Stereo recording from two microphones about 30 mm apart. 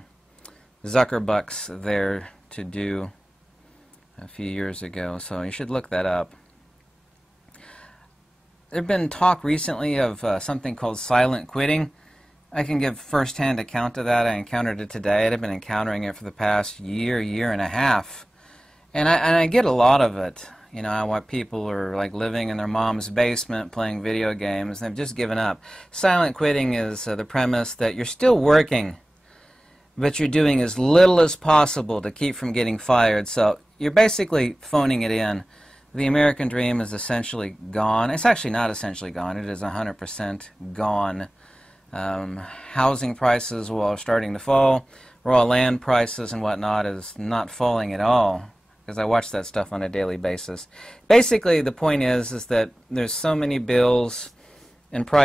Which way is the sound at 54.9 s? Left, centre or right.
Left.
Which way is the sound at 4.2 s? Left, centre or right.
Left.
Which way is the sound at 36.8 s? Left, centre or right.
Left.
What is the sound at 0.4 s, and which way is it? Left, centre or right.
Speech, left.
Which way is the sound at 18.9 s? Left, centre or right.
Left.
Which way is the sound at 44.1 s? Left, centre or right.
Centre.